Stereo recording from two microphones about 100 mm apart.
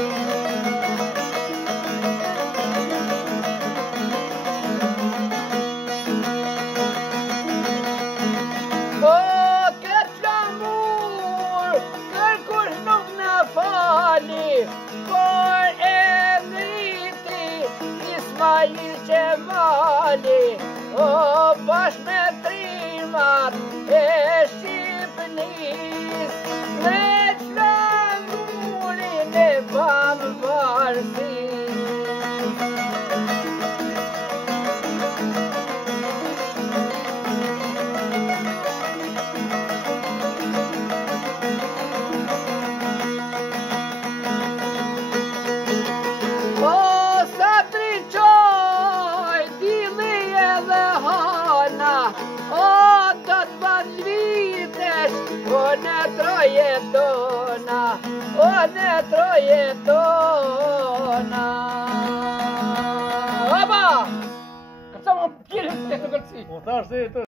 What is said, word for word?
O bash me trimat e Shqipnis, me flamurin e pavarësis. O në trojetona, o në trojetona. Oba! Ka sa më pjelë të të kërci? O, ta është e të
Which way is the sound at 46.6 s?
10° right (ahead or behind).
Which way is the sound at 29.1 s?
10° right (ahead or behind).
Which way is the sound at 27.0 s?
90° right.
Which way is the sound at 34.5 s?
5° right (ahead or behind).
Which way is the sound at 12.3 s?
10° right (ahead or behind).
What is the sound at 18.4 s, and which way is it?
Music, 10° right (ahead or behind).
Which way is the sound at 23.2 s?
10° right (ahead or behind).